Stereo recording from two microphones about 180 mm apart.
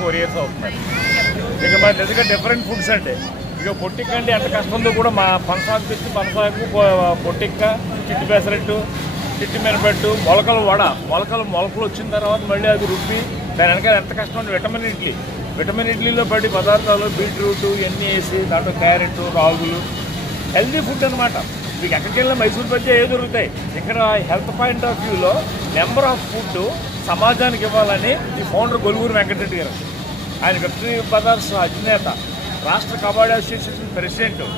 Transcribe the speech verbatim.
Four years అవుతున్నారు. ఇక మరి నిజంగా డిఫరెంట్ ఫుడ్స్ అండి. ఇక పొట్టిక్క అంటే ఎంత కష్టంతో కూడా మా పనసాకు తెచ్చి పనసాకు పొట్టిక్క, చిట్టి పెసరట్టు, చిట్టి మినపట్టు, మొలకలు వడ, మొలకలు మొలకలు వచ్చిన తర్వాత మళ్ళీ అది రుబ్బి దాని వెనకాల ఎంత కష్టం అంటే విటమిన్ ఇడ్లీ, విటమిన్ ఇడ్లీలో పడి పదార్థాలు బీట్రూట్ ఇవన్నీ వేసి దాంట్లో క్యారెట్, రాగులు, హెల్దీ ఫుడ్ అనమాట. మీకు ఎక్కడికి వెళ్ళినా మైసూర్ బజ్జీ ఏ దొరుకుతాయి. ఇక్కడ హెల్త్ పాయింట్ ఆఫ్ వ్యూలో నెంబర్ ఆఫ్ ఫుడ్ సమాజానికి ఇవ్వాలని ఈ ఫౌండర్ గొలుగురు వెంకటరెడ్డి గారు, ఆయన విక్టరీ బ్రదర్స్ అధినేత, రాష్ట్ర కబడ్డీ అసోసియేషన్ ప్రెసిడెంట్.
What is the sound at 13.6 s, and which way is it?
Speech, 20° left (ahead or behind).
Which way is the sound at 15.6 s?
20° left (ahead or behind).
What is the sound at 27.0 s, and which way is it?
Speech, 10° left (ahead or behind).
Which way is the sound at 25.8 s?
15° left (ahead or behind).